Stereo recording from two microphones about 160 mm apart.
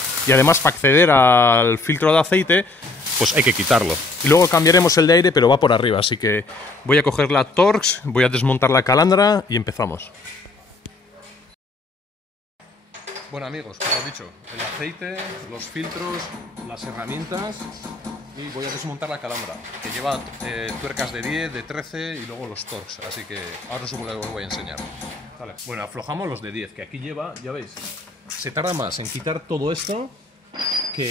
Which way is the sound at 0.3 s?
15° left (ahead or behind).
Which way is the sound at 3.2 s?
5° right (ahead or behind).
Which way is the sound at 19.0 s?
5° right (ahead or behind).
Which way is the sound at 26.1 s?
20° right (ahead or behind).